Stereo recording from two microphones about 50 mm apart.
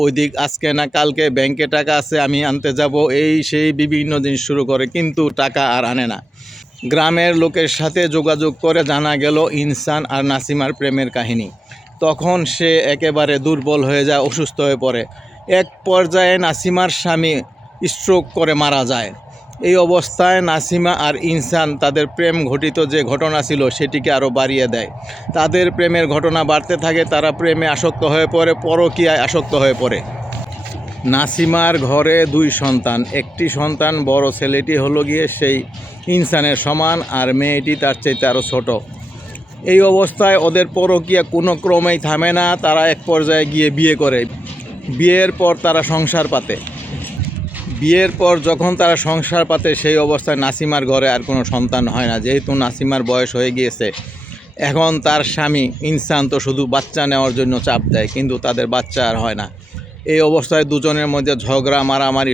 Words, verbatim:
ওইদিক আজকে না কালকে ব্যাংকে টাকা আছে আমি আনতে যাব, এই সেই বিভিন্ন জিনিস শুরু করে, কিন্তু টাকা আর আনে না। গ্রামের লোকের সাথে যোগাযোগ করে জানা গেল ইনসান আর নাসিমার প্রেমের কাহিনী। তখন সে একেবারে দুর্বল হয়ে যায়, অসুস্থ হয়ে পড়ে। এক পর্যায়ে নাসিমার স্বামী স্ট্রোক করে মারা যায়। এই অবস্থায় নাসিমা আর ইনসান তাদের প্রেম ঘটিত যে ঘটনা ছিল সেটিকে আরও বাড়িয়ে দেয়। তাদের প্রেমের ঘটনা বাড়তে থাকে, তারা প্রেমে আসক্ত হয়ে পড়ে, পরকীয়ায় আসক্ত হয়ে পড়ে। নাসিমার ঘরে দুই সন্তান, একটি সন্তান বড় ছেলেটি হলো গিয়ে সেই ইনসানের সমান, আর মেয়েটি তার চাইতে আরও ছোট। এই অবস্থায় ওদের পরকীয়া কোনো ক্রমেই থামে না, তারা এক পর্যায়ে গিয়ে বিয়ে করে। বিয়ের পর তারা সংসার পাতে। বিয়ের পর যখন তারা সংসার পাতে সেই অবস্থায় নাসিমার ঘরে আর কোনো সন্তান হয় না, যেহেতু নাসিমার বয়স হয়ে গিয়েছে। এখন তার স্বামী ইনসান তো শুধু বাচ্চা নেওয়ার জন্য চাপ দেয়, কিন্তু তাদের বাচ্চা আর হয় না। এই অবস্থায় দুজনের মধ্যে ঝগড়া মারামারি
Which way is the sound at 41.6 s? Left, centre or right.
Left.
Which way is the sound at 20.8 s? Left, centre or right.
Centre.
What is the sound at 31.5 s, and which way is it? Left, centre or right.
Speech, left.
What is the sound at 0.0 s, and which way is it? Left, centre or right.
Speech, centre.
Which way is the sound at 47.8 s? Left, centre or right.
Centre.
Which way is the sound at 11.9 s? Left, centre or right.
Right.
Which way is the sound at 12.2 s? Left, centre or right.
Centre.